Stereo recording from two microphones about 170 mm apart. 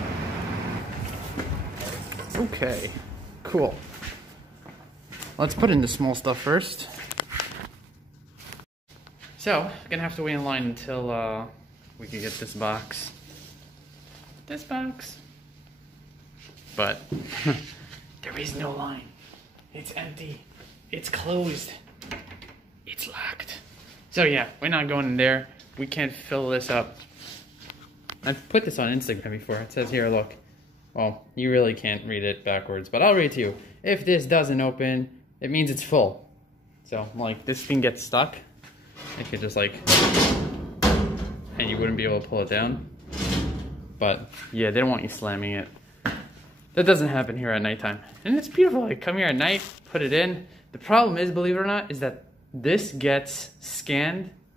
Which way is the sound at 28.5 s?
55° left (ahead or behind).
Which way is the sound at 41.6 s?
65° left (ahead or behind).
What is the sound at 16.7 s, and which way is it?
Speech, 15° left (ahead or behind).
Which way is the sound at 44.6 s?
10° left (ahead or behind).